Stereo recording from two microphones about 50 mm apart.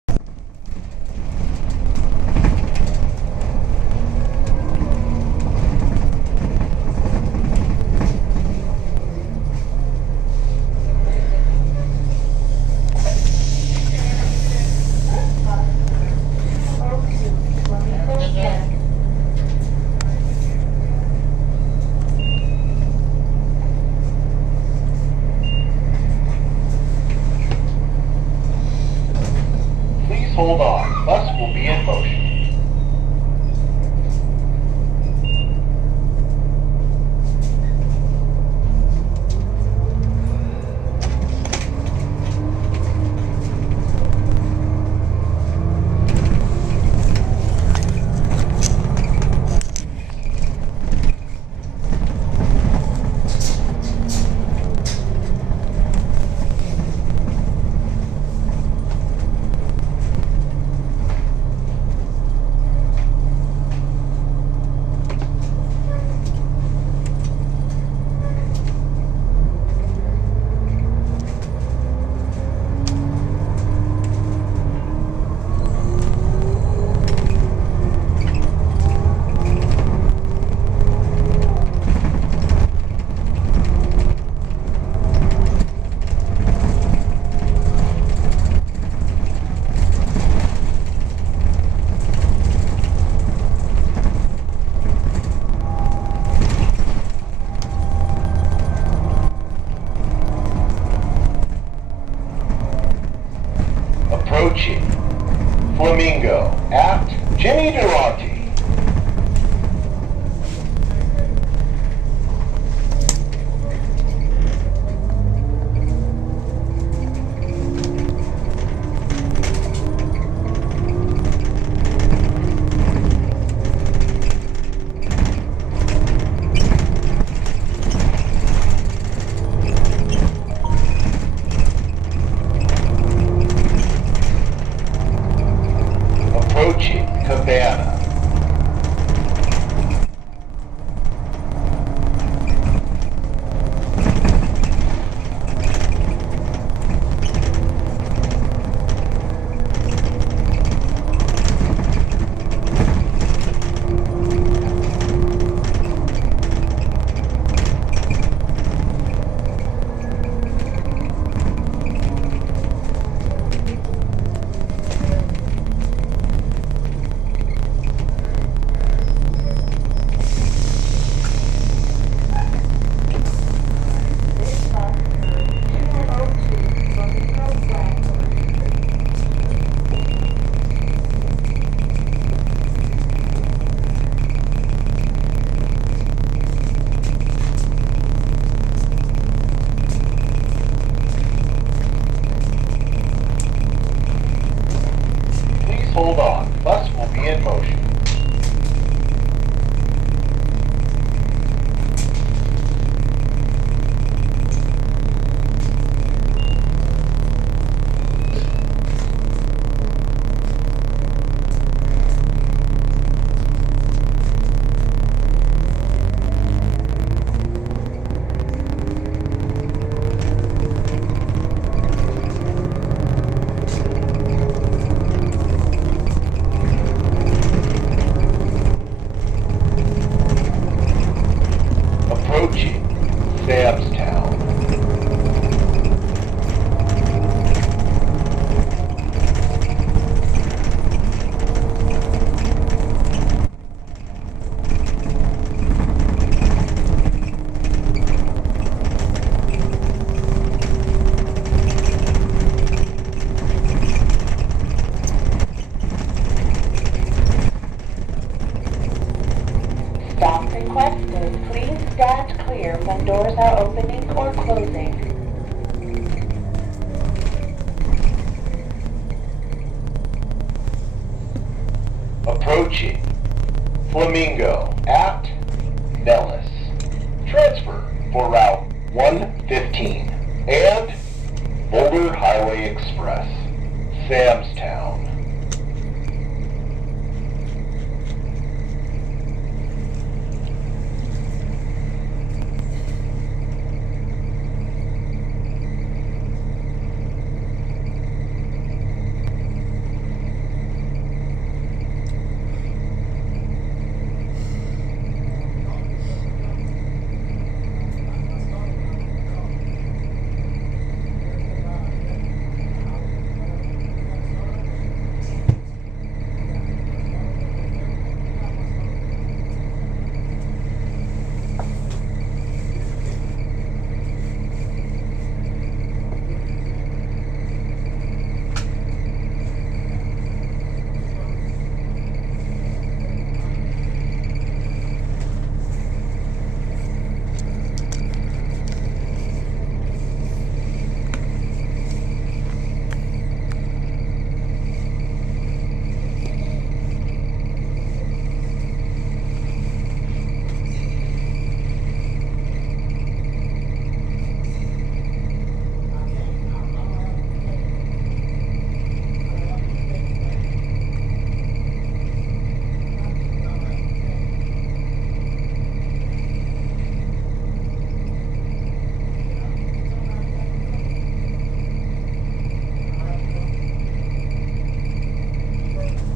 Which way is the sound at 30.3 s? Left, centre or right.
Centre.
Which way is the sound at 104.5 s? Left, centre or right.
Centre.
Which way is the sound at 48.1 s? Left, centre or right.
Centre.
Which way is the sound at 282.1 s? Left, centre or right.
Centre.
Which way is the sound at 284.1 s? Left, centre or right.
Centre.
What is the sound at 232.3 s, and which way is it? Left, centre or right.
Mechanisms, centre.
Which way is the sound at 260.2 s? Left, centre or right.
Centre.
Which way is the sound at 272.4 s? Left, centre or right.
Centre.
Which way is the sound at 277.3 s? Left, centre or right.
Centre.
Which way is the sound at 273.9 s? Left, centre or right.
Centre.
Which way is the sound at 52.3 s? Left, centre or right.
Centre.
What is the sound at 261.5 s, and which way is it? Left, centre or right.
A woman's voice, centre.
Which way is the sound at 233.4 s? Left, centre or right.
Centre.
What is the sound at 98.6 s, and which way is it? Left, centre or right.
Vehicle, centre.